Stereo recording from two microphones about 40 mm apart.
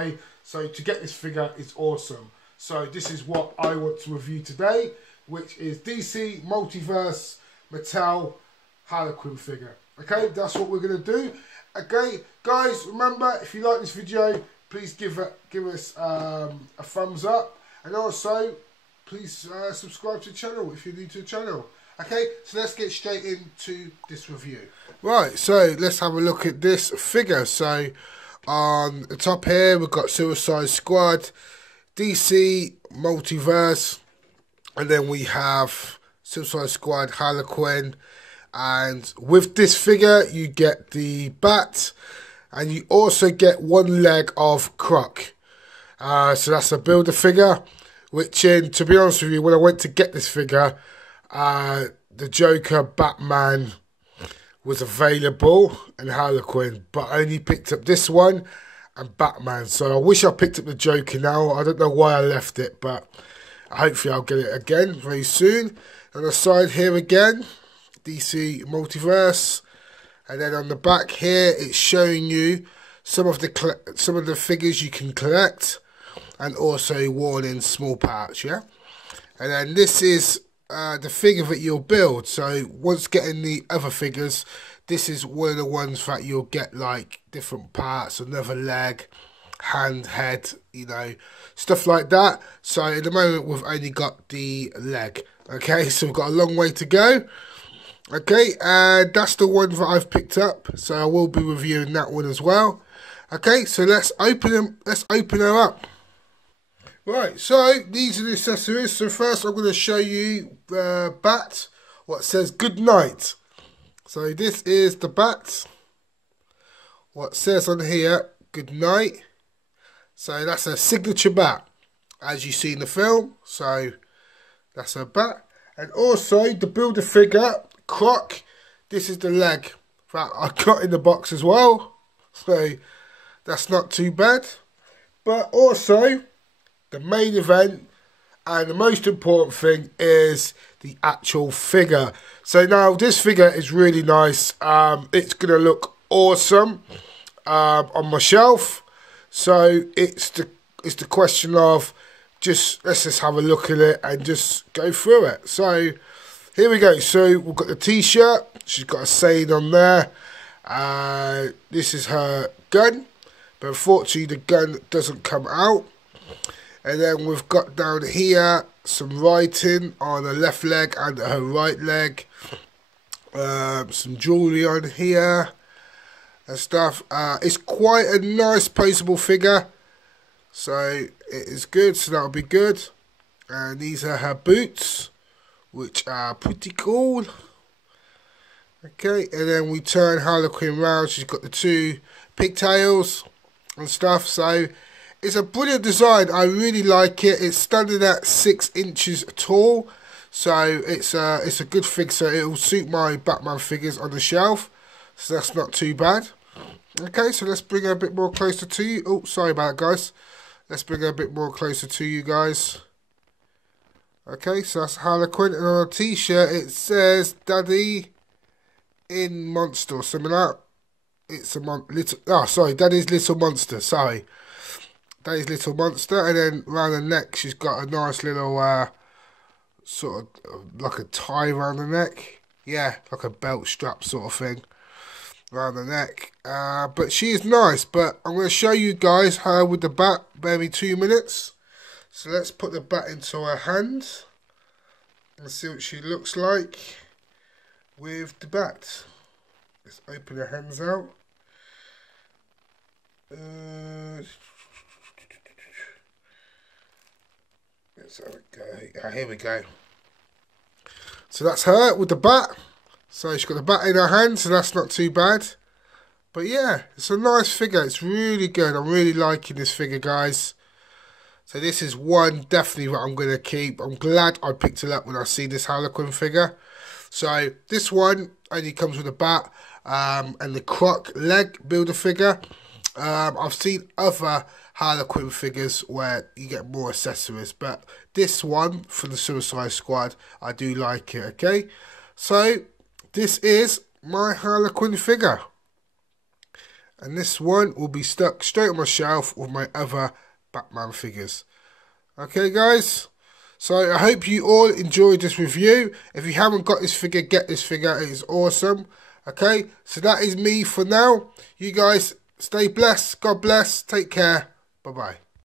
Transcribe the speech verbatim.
So to get this figure is awesome. So this is what I want to review today, which is D C Multiverse Mattel Harlequin figure. Okay, that's what we're going to do. Okay, guys, remember, if you like this video, please give it, give us um, a thumbs up. And also, please uh, subscribe to the channel if you're new to the channel. Okay, so let's get straight into this review. Right, so let's have a look at this figure. So on the top here, we've got Suicide Squad, D C Multiverse, and then we have Suicide Squad Harlequin. And with this figure, you get the bat, and you also get one leg of Croc. Uh, so that's a builder figure, which, in, to be honest with you, when I went to get this figure, uh, the Joker, Batman was available, and Harlequin, but I only picked up this one and Batman. So I wish I picked up the Joker now. I don't know why I left it, but hopefully I'll get it again very soon. On the side here again, D C Multiverse, and then on the back here, it's showing you some of the some of the figures you can collect, and also warning small pouch, yeah. And then this is uh, the figure that you'll build. So once getting the other figures, this is one of the ones that you'll get, like different parts, another leg, hand, head, you know, stuff like that. So at the moment, we've only got the leg. Okay, so we've got a long way to go. Okay, and that's the one that I've picked up. So I will be reviewing that one as well. Okay, so let's open them. Let's open her up. Right, so these are the accessories. So first I'm going to show you the bat, what says good night. So this is the bat, what says on here, good night. So that's a signature bat, as you see in the film. So that's a bat. And also the builder figure, Croc, this is the leg that I got in the box as well. So that's not too bad. But also, the main event and the most important thing is the actual figure. So now this figure is really nice. Um, it's going to look awesome um, on my shelf. So it's the, it's the question of just, let's just have a look at it and just go through it. So here we go. So we've got the t-shirt. She's got a saying on there. Uh, this is her gun. But unfortunately the gun doesn't come out. And then we've got down here some writing on her left leg and her right leg. Um, some jewellery on here. and stuff. Uh, it's quite a nice poseable figure, so it is good, so that'll be good. And these are her boots, which are pretty cool. Okay, and then we turn Harlequin round. She's got the two pigtails and stuff, so it's a brilliant design. I really like it. It's standing at six inches tall, so it's a, it's a good figure, so it will suit my Batman figures on the shelf, so that's not too bad. Okay, so let's bring her a bit more closer to you. Oh, sorry about that, guys. Let's bring her a bit more closer to you guys. Okay, so that's Harlequin, and on a t-shirt it says Daddy in Monster or something like that. It's a mon little oh sorry, Daddy's Little Monster, sorry. Daddy's Little Monster, and then around the neck she's got a nice little uh sort of like a tie around the neck. Yeah, like a belt strap sort of thing around the neck. Uh but she is nice, but I'm gonna show you guys her with the bat. Bear me two minutes. So let's put the bat into her hand and see what she looks like with the bat. Let's open her hands out. Uh, let's have a go. Ah, here we go. So that's her with the bat. So she's got the bat in her hand, so that's not too bad. But yeah, it's a nice figure. It's really good. I'm really liking this figure, guys. So this is one definitely that I'm going to keep. I'm glad I picked it up when I see this Harlequin figure. So this one only comes with a bat um, and the croc leg builder figure. Um, I've seen other Harlequin figures where you get more accessories, but this one from the Suicide Squad, I do like it. Okay, so this is my Harlequin figure, and this one will be stuck straight on my shelf with my other Batman figures. Okay, guys. So I hope you all enjoyed this review. If you haven't got this figure, get this figure. It is awesome. Okay, so that is me for now. You guys stay blessed. God bless. Take care. Bye-bye.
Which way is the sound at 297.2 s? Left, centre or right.
Right.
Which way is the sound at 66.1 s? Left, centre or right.
Centre.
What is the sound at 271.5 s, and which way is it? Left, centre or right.
Speech, centre.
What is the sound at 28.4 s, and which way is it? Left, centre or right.
Speech, right.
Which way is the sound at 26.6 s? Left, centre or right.
Centre.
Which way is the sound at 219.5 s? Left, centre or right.
Right.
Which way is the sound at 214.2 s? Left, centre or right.
Right.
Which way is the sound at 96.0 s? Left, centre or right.
Centre.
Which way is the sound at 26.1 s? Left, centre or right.
Right.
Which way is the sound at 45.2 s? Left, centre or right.
Centre.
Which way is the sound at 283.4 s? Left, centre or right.
Right.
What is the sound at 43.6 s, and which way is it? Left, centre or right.
Speech, right.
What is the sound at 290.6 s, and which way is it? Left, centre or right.
Speech, right.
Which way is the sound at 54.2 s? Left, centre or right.
Centre.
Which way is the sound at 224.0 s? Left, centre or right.
Right.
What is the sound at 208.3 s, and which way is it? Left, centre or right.
Speech, centre.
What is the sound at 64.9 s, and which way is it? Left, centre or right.
Speech, right.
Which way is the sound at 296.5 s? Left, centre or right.
Right.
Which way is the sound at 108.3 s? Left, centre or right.
Left.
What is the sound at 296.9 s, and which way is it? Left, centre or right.
Speech, centre.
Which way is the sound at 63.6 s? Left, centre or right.
Right.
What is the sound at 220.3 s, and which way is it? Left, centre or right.
Speech, right.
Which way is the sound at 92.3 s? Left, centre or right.
Centre.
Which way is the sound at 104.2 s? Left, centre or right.
Centre.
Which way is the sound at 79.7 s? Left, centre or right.
Centre.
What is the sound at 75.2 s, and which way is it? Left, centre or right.
Speech, centre.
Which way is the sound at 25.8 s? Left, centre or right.
Right.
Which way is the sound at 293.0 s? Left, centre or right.
Right.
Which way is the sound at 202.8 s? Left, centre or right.
Right.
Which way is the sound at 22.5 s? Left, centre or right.
Right.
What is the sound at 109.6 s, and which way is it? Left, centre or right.
Speech, right.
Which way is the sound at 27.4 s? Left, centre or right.
Centre.